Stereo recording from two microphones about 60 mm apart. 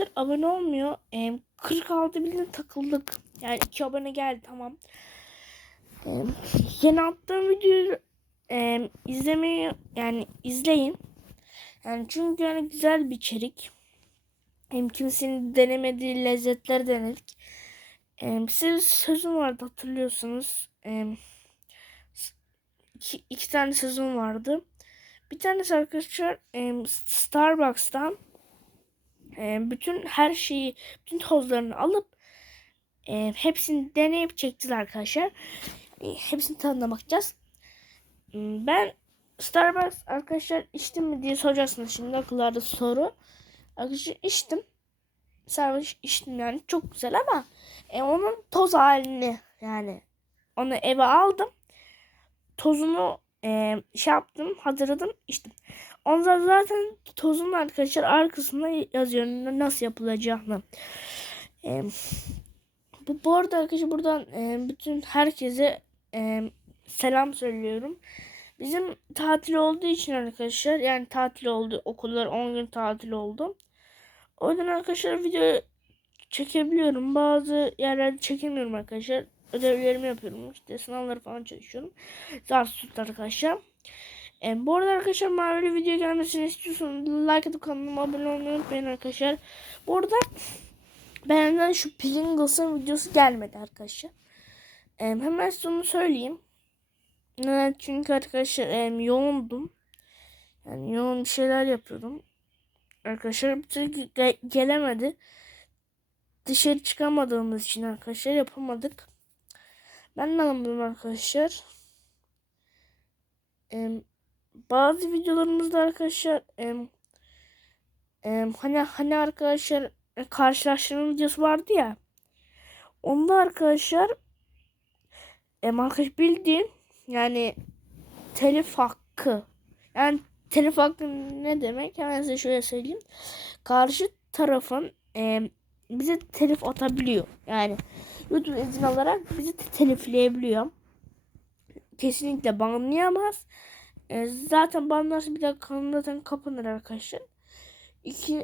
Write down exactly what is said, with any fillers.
abone olmuyor. E, kırk altı bine takıldık. Yani iki abone geldi, tamam. E, yeni attığım videoyu e, izlemeyi yani izleyin. Yani çünkü yani güzel bir içerik. Hem kimsenin denemediği lezzetleri denedik. E, size bir sözüm vardı, hatırlıyorsunuz. E, iki, iki tane sözüm vardı. Bir tanesi arkadaşlar e, Starbucks'tan e, bütün her şeyi, bütün tozlarını alıp e, hepsini deneyip çektiler arkadaşlar. E, hepsini tadına bakacağız. E, ben Starbucks arkadaşlar içtim mi diye soracaksınız şimdi, akıllarda soru. Arkadaşlar içtim. Starbucks içtim yani, çok güzel ama e, onun toz halini, yani onu eve aldım. Tozunu e, şey yaptım, hazırladım, içtim. Ondan zaten tozun arkadaşlar arkasında yazıyor nasıl yapılacağını. E, bu, bu arada arkadaşlar buradan e, bütün herkese e, selam söylüyorum. Bizim tatil olduğu için arkadaşlar, yani tatil oldu, okullar on gün tatil oldu. O yüzden arkadaşlar video çekebiliyorum. Bazı yerlerde çekemiyorum arkadaşlar. Ödevlerimi yapıyorum. İşte sınavları falan çalışıyorum. Zar tut arkadaşlar. E, bu arada arkadaşlar Marvel'e video gelmesini istiyorsanız like atıp kanalıma abone olmayı unutmayın arkadaşlar. Bu arada benden şu Pringles'ın videosu gelmedi arkadaşlar. E, hemen size onu söyleyeyim. Evet, çünkü arkadaşlar e, yoğundum. Yani yoğun bir şeyler yapıyordum. Arkadaşlar bir türlü ge gelemedi. Dışarı çıkamadığımız için arkadaşlar yapamadık. Ben de anlamadım arkadaşlar. Ee, bazı videolarımızda arkadaşlar e, e, hani hani arkadaşlar e, karşılaştırma videosu vardı ya. Onda arkadaşlar e, arkadaşlar bildiğin yani telif hakkı. Yani telif hakkı ne demek? Hemen size şöyle söyleyeyim. Karşı tarafın e, bize telif atabiliyor. Yani YouTube izin alarak bizi telifleyebiliyor. Kesinlikle banlayamaz. E, zaten banlarsa bir daha kanal zaten kapanır arkadaşlar. İki,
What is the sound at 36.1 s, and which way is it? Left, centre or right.
Speech, left.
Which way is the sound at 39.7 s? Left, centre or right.
Left.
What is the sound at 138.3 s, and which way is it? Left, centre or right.
A woman's voice, left.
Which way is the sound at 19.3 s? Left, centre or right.
Left.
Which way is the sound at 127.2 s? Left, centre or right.
Left.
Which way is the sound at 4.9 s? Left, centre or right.
Left.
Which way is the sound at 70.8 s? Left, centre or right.
Left.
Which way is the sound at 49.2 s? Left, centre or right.
Left.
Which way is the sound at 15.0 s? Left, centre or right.
Left.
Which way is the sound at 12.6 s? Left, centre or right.
Left.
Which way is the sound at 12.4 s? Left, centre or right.
Centre.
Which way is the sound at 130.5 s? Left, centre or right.
Left.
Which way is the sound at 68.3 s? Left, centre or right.
Left.